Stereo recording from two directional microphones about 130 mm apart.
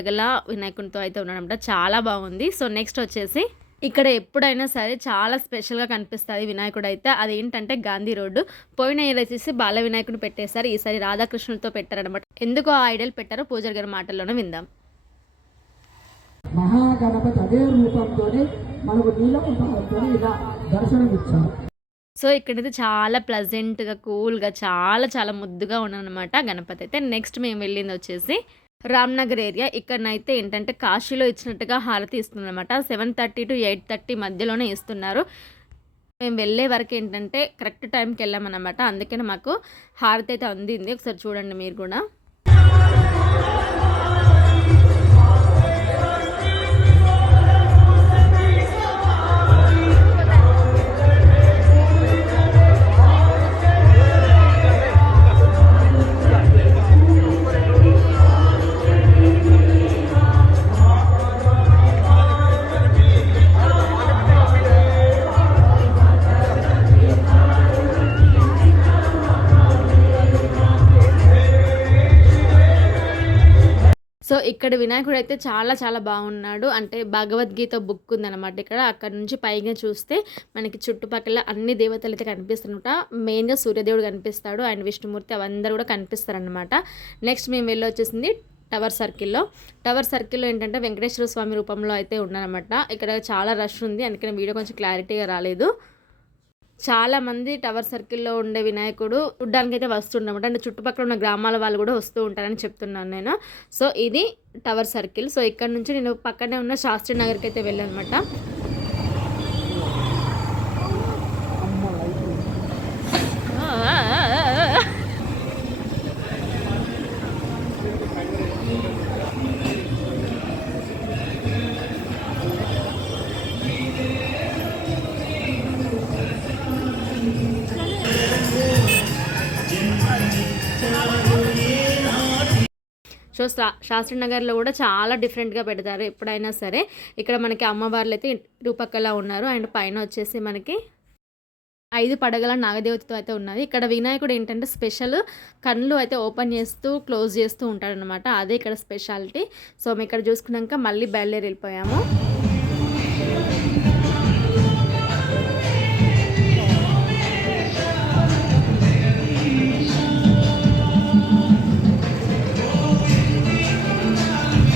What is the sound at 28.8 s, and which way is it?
A woman's voice, 20° left (ahead or behind).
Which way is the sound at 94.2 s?
25° left (ahead or behind).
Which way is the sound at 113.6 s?
10° right (ahead or behind).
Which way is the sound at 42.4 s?
Centre (ahead or behind).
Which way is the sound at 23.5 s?
5° left (ahead or behind).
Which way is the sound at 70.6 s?
Centre (ahead or behind).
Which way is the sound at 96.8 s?
20° left (ahead or behind).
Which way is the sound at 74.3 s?
25° left (ahead or behind).